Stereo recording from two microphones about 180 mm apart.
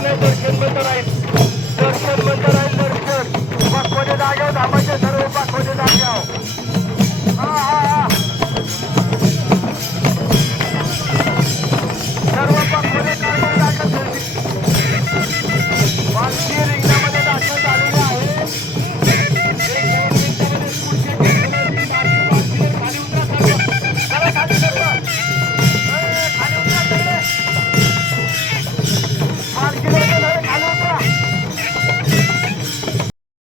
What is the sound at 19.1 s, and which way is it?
Music, 65° right (ahead or behind).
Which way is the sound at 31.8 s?
65° right (ahead or behind).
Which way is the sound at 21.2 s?
60° right (ahead or behind).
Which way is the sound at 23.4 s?
65° right (ahead or behind).